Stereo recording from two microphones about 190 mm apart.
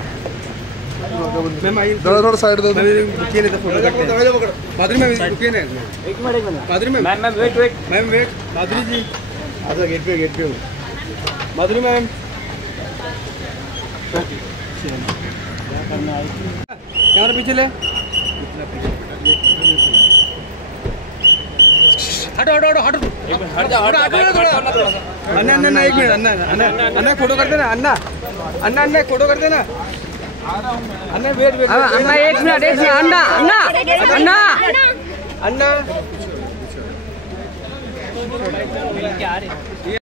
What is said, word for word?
थोड़ा थोड़ा साइड दो। मैं रुकिए नहीं तो फोटो करते हैं। माधुरी मैम रुकिए ना एक मिनट एक मिनट। माधुरी ma'am ma'am wait wait ma'am wait. माधुरी जी आजा गेट पे गेट पे हो। माधुरी मैम क्या करना आई थी? कैमरा पीछे ले। हटो हटो हटो हटो हट जा हट थोड़ा सा। अन्ना अन्ना एक मिनट। अन्ना अन्ना अन्ना फोटो कर देना। अन्ना अन्ना अन्ना फोटो कर देना। अन्ना वेट वेट अन्ना एक मिनट एक मिनट। अन्ना अन्ना अन्ना अन्ना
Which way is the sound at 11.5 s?
35° right (ahead or behind).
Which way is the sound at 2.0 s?
15° left (ahead or behind).